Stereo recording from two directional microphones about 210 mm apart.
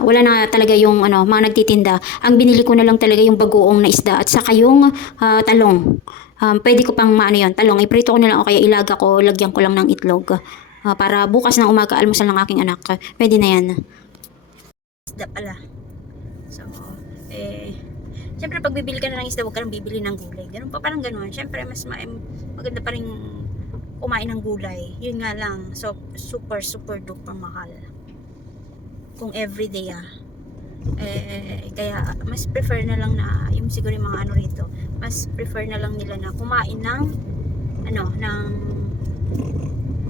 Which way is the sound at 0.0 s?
45° left (ahead or behind).